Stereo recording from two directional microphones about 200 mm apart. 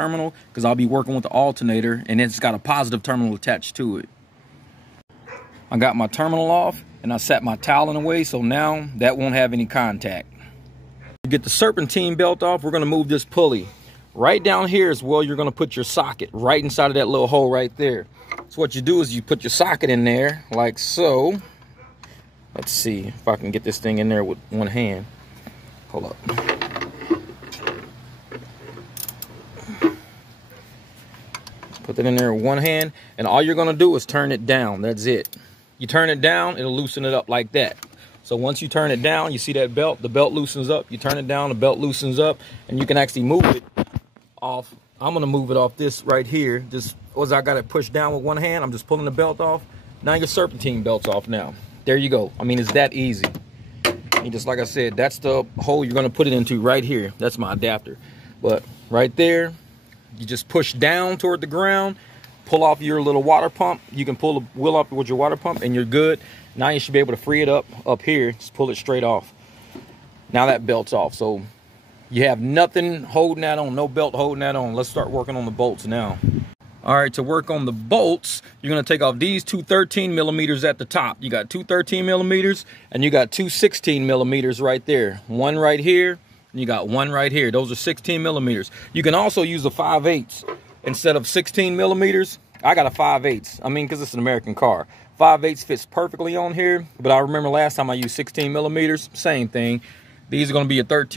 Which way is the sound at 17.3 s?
20° left (ahead or behind).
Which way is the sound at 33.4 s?
Centre (ahead or behind).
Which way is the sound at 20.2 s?
Centre (ahead or behind).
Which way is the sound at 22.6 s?
Centre (ahead or behind).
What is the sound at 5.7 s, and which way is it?
Speech, 5° left (ahead or behind).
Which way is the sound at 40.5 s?
10° left (ahead or behind).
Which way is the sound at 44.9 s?
30° right (ahead or behind).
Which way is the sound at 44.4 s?
15° right (ahead or behind).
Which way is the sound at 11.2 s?
10° left (ahead or behind).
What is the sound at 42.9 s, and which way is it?
Speech, 15° right (ahead or behind).